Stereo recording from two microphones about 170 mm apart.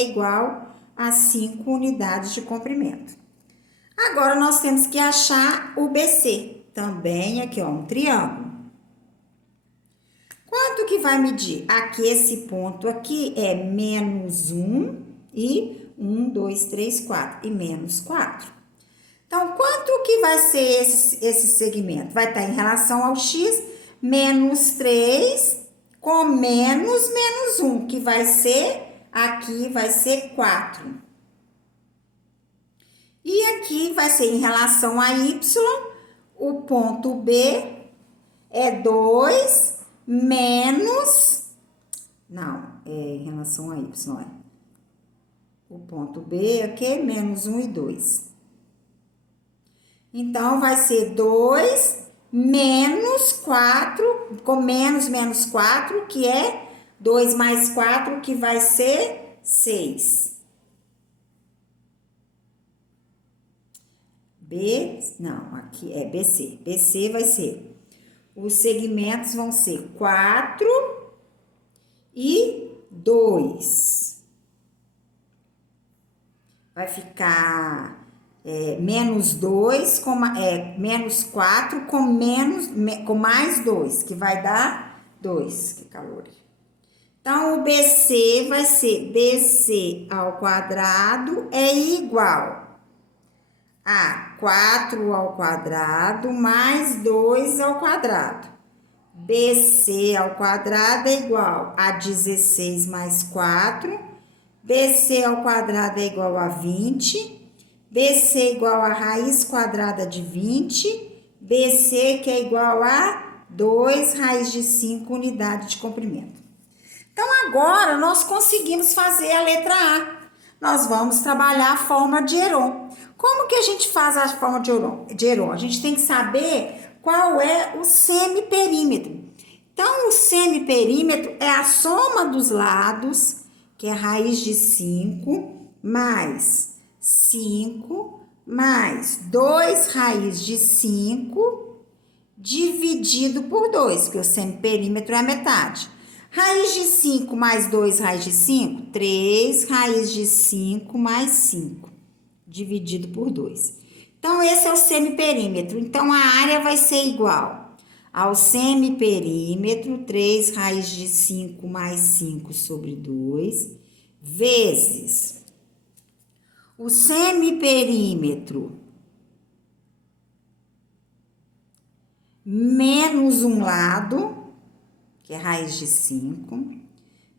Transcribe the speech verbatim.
é igual a cinco unidades de comprimento. Agora, nós temos que achar o B C. Também aqui, ó, um triângulo. Quanto que vai medir? Aqui, esse ponto aqui é menos um e um, dois, três, quatro. E menos quatro. Então, quanto que vai ser esse, esse segmento? Vai estar em relação ao x, menos três com menos menos um, que vai ser, aqui vai ser quatro. E aqui vai ser em relação a y, o ponto B é dois menos, não, é em relação a y, é. O ponto B aqui é menos um e dois. Então, vai ser dois menos quatro, com menos menos quatro, que é dois mais quatro, que vai ser seis. B, não, aqui é B C. B C vai ser, os segmentos vão ser quatro e dois. Vai ficar é, menos dois, com, é, menos quatro com, menos, me, com mais dois, que vai dar dois. Que calor. Então, o B C vai ser B C ao quadrado é igual a quatro ao quadrado mais dois ao quadrado. B C ao quadrado é igual a dezesseis mais quatro. B C ao quadrado é igual a vinte. B C igual a raiz quadrada de vinte. B C que é igual a dois raiz de cinco unidades de comprimento. Então, agora, nós conseguimos fazer a letra A. Nós vamos trabalhar a forma de Heron. Como que a gente faz a forma de Heron? De Heron? A gente tem que saber qual é o semiperímetro. Então, o semiperímetro é a soma dos lados, que é a raiz de cinco, mais cinco, mais dois raiz de cinco, dividido por dois, porque o semiperímetro é a metade. Raiz de cinco mais dois raiz de cinco, três raiz de cinco mais cinco, dividido por dois. Então, esse é o semiperímetro. Então, a área vai ser igual ao semiperímetro, três raiz de cinco mais cinco sobre dois, vezes o semiperímetro menos um lado, que é raiz de cinco,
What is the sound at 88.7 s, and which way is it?
Speech, 35° left (ahead or behind).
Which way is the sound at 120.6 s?
20° left (ahead or behind).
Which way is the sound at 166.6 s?
20° left (ahead or behind).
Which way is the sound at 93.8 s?
25° left (ahead or behind).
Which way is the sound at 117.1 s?
15° left (ahead or behind).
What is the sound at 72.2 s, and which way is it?
Speech, 30° left (ahead or behind).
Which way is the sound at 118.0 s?
30° left (ahead or behind).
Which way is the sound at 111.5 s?
30° left (ahead or behind).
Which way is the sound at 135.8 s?
25° left (ahead or behind).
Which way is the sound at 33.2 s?
25° left (ahead or behind).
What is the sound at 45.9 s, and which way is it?
A woman's voice, 30° left (ahead or behind).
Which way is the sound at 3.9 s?
25° left (ahead or behind).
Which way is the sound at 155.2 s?
40° left (ahead or behind).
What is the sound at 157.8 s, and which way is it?
A woman's voice, 25° left (ahead or behind).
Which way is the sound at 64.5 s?
25° left (ahead or behind).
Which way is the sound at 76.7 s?
25° left (ahead or behind).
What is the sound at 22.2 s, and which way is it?
A woman's voice, 25° left (ahead or behind).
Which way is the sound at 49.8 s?
25° left (ahead or behind).